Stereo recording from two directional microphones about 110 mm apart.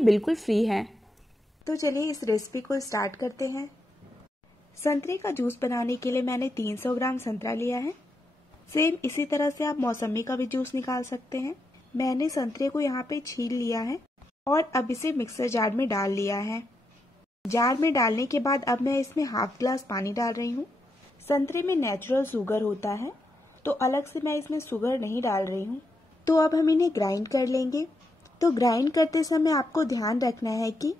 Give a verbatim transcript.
बिल्कुल फ्री है। तो चलिए इस रेसिपी को स्टार्ट करते हैं। संतरे का जूस बनाने के लिए मैंने तीन सौ ग्राम संतरा लिया है। सेम इसी तरह से आप मौसमी का भी जूस निकाल सकते हैं। मैंने संतरे को यहाँ पे छील लिया है और अब इसे मिक्सर जार में डाल लिया है। जार में डालने के बाद अब मैं इसमें हाफ ग्लास पानी डाल रही हूँ। संतरे में नेचुरल शुगर होता है तो अलग से मैं इसमें शुगर नहीं डाल रही हूँ। तो अब हम इन्हें ग्राइंड कर लेंगे। तो ग्राइंड करते समय आपको ध्यान रखना है कि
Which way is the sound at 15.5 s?
30° left (ahead or behind).